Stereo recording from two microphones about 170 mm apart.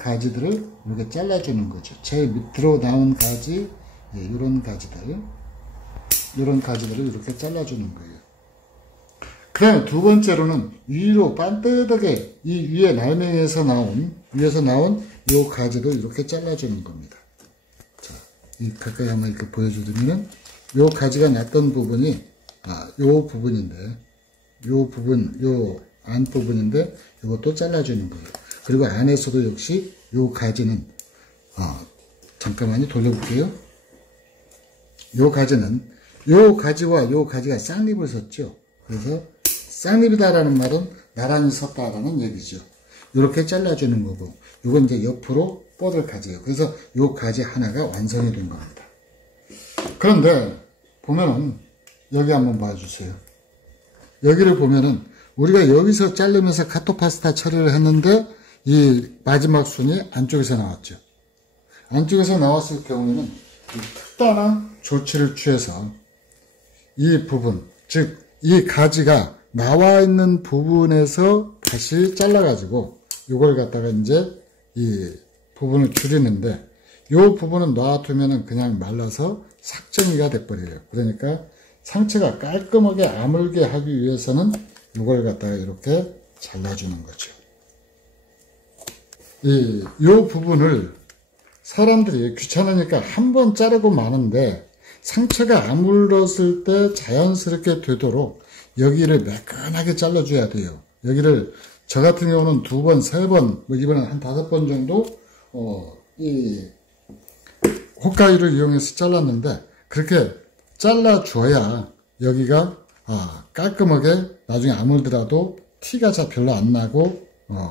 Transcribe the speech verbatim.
가지들을 이렇게 잘라주는 거죠. 제일 밑으로 나온 가지, 예, 이런 가지들, 이런 가지들을 이렇게 잘라주는 거예요. 그 다음에 두 번째로는 위로 반듯하게 이 위에 날맹이에서 나온, 위에서 나온 이 가지를 이렇게 잘라주는 겁니다. 자, 이 가까이 한번 이렇게 보여주면은 이 가지가 났던 부분이, 아, 요 부분인데, 요 부분, 요 안 부분인데, 이것도 잘라주는 거예요. 그리고 안에서도 역시 요 가지는, 아, 잠깐만요, 돌려볼게요. 요 가지는, 요 가지와 요 가지가 쌍립을 섰죠. 그래서 쌍립이다라는 말은 나란히 섰다라는 얘기죠. 이렇게 잘라주는 거고, 요건 이제 옆으로 뻗을 가지예요. 그래서 요 가지 하나가 완성이 된 겁니다. 그런데 보면은 여기 한번 봐주세요. 여기를 보면은 우리가 여기서 자르면서 카토파스타 처리를 했는데 이 마지막 순이 안쪽에서 나왔죠. 안쪽에서 나왔을 경우에는 이 특단한 조치를 취해서 이 부분, 즉 이 가지가 나와 있는 부분에서 다시 잘라가지고 이걸 갖다가 이제 이 부분을 줄이는데, 이 부분은 놔두면은 그냥 말라서 삭정이가 돼버려요. 그러니까 상체가 깔끔하게 아물게 하기 위해서는 이걸 갖다가 이렇게 잘라주는 거죠. 이, 요 부분을 사람들이 귀찮으니까 한 번 자르고 마는데, 상체가 아물렀을 때 자연스럽게 되도록 여기를 매끈하게 잘라줘야 돼요. 여기를 저 같은 경우는 두 번, 세 번, 뭐 이번엔 한 다섯 번 정도 어, 이 호카이를 이용해서 잘랐는데, 그렇게 잘라줘야 여기가 아, 깔끔하게 나중에 아물더라도 티가 잘 별로 안 나고 어,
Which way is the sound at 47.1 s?
75° left (ahead or behind).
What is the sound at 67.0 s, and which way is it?
A man's voice, 60° left (ahead or behind).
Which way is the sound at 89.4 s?
70° left (ahead or behind).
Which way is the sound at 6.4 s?
45° left (ahead or behind).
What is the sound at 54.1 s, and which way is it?
A man's voice, 60° left (ahead or behind).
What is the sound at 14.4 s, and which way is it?
Speech, 70° left (ahead or behind).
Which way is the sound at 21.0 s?
80° left.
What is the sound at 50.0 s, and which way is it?
Speech, 50° left (ahead or behind).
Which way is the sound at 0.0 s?
55° left (ahead or behind).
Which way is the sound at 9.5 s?
55° left (ahead or behind).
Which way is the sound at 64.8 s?
55° left (ahead or behind).